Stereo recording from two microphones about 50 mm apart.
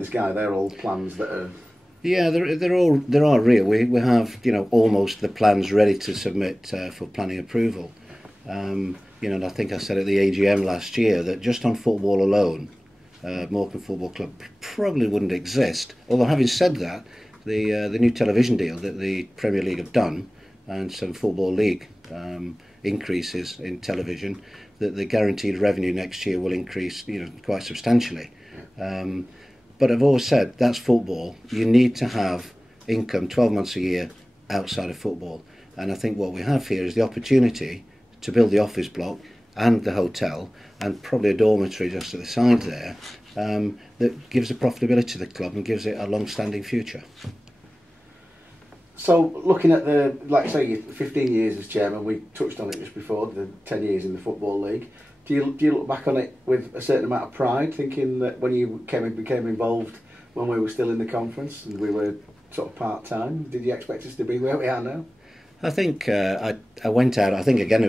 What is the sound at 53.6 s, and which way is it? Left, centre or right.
Speech, right.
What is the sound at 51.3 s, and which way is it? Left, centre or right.
Speech, right.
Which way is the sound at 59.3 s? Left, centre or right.
Centre.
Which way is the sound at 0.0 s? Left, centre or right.
Right.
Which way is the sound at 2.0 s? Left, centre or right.
Centre.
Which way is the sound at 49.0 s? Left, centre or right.
Right.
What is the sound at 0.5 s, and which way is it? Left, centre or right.
Speech, centre.